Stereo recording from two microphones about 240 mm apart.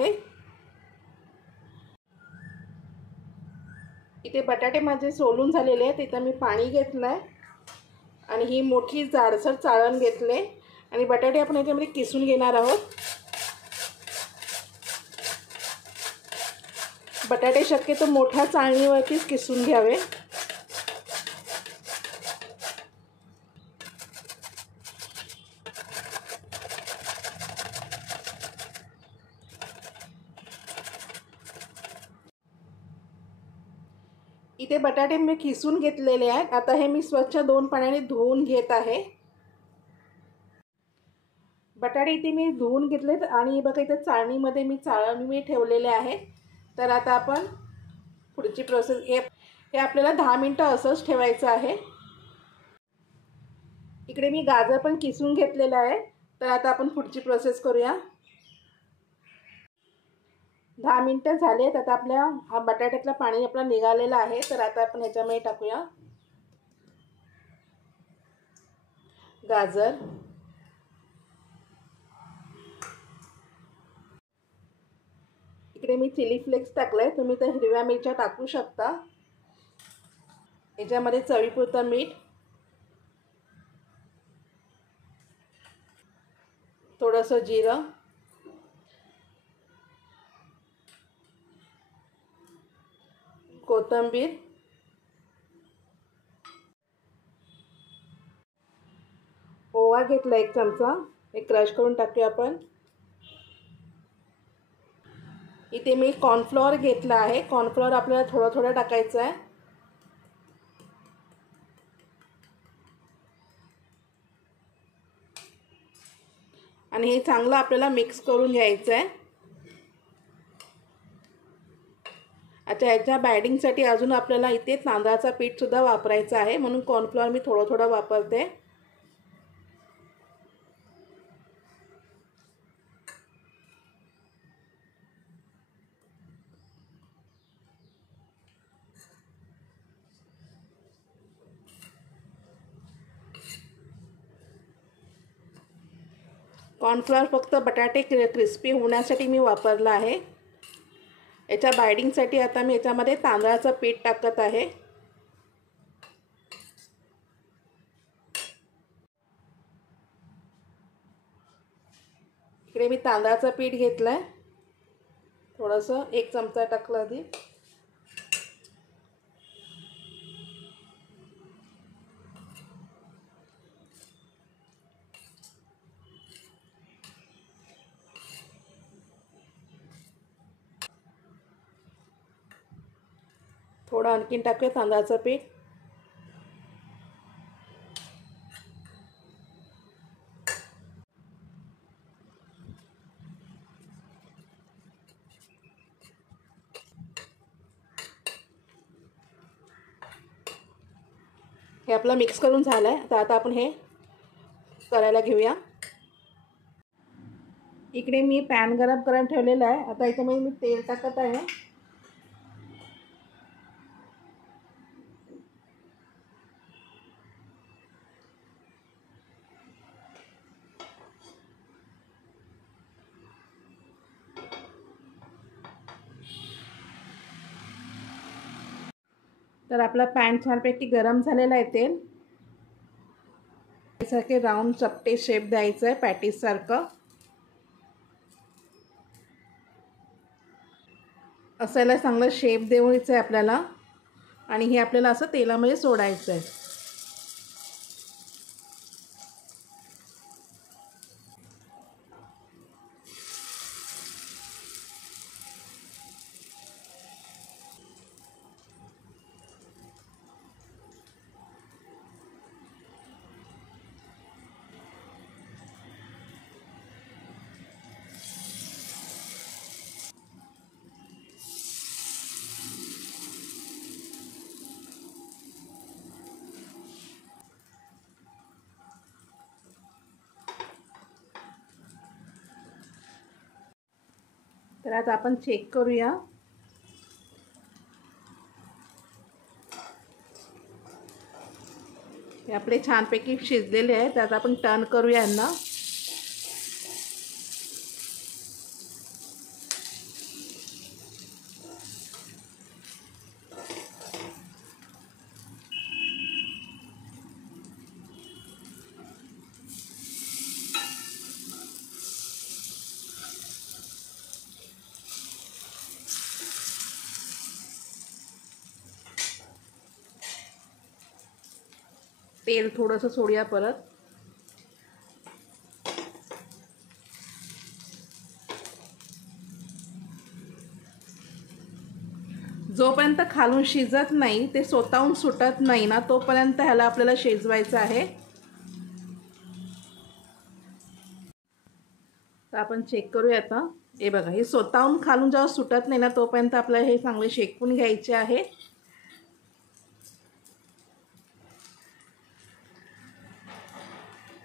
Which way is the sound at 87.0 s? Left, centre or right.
Centre.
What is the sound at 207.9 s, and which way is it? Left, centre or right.
A woman's voice, centre.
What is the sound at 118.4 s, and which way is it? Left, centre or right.
A woman's voice, centre.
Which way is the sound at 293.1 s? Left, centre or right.
Left.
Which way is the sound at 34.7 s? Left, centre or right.
Centre.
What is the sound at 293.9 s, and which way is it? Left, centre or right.
Speech, left.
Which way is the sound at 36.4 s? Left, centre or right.
Centre.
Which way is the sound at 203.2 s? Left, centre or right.
Centre.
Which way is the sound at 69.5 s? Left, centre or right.
Centre.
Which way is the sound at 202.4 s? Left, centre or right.
Left.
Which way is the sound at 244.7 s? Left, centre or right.
Left.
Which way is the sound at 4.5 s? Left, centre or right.
Centre.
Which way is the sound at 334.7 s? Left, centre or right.
Left.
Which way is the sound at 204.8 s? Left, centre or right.
Centre.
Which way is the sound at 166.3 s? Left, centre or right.
Centre.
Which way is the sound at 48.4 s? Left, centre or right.
Centre.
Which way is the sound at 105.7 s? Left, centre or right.
Centre.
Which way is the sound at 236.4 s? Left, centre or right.
Centre.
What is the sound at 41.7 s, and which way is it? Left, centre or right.
A woman's voice, centre.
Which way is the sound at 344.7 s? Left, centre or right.
Left.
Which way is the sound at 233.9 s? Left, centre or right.
Centre.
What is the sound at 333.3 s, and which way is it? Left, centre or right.
A woman's voice, centre.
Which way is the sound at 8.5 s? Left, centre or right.
Centre.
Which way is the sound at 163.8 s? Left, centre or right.
Centre.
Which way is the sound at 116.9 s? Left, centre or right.
Centre.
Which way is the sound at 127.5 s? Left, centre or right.
Left.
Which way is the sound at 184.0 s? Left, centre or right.
Centre.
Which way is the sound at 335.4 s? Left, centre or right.
Left.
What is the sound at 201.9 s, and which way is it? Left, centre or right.
A woman's voice, centre.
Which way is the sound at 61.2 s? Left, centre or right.
Centre.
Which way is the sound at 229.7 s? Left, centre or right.
Centre.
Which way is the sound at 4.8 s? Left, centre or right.
Centre.